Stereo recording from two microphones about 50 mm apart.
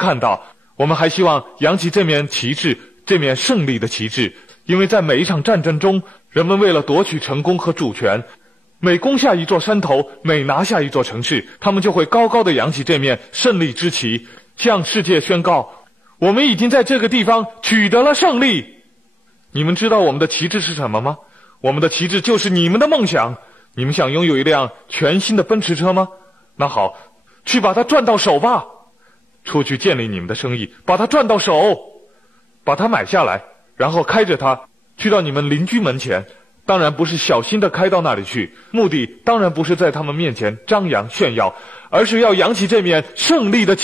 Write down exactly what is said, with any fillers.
看到。我们还希望扬起这面旗帜，这面胜利的旗帜，因为在每一场战争中，人们为了夺取成功和主权，每攻下一座山头，每拿下一座城市，他们就会高高的扬起这面胜利之旗，向世界宣告，我们已经在这个地方取得了胜利。你们知道我们的旗帜是什么吗？我们的旗帜就是你们的梦想。你们想拥有一辆全新的奔驰车吗？那好，去把它赚到手吧。出去建立你们的生意，把它赚到手，把它买下来，然后开着它去到你们邻居门前，当然不是小心的开到那里去，目的当然不是在他们面前张扬炫耀，而是要扬起这面胜利的旗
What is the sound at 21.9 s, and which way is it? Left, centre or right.
A man's voice, left.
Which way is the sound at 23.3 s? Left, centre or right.
Left.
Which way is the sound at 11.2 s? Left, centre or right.
Left.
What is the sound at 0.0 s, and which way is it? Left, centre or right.
A man's voice, left.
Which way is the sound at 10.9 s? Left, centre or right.
Centre.